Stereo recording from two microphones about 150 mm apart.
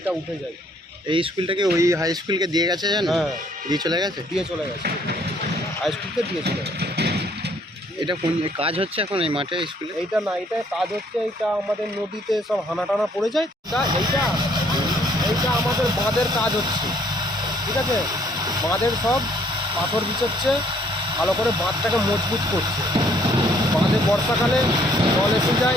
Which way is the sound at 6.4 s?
90° right.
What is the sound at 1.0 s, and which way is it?
Speech, 35° right (ahead or behind).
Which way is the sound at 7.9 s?
30° right (ahead or behind).